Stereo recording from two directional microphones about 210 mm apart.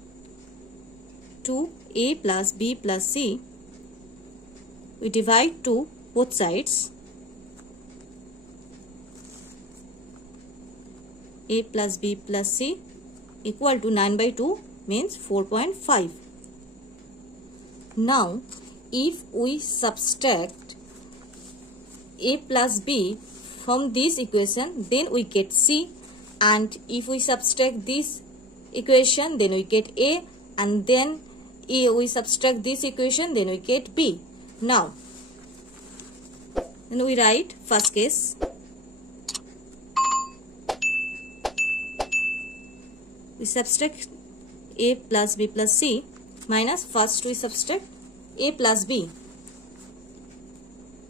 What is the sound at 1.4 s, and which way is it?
Speech, 30° left (ahead or behind).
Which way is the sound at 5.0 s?
30° left (ahead or behind).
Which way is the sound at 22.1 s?
20° left (ahead or behind).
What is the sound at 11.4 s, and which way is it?
Speech, 30° left (ahead or behind).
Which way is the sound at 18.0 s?
20° left (ahead or behind).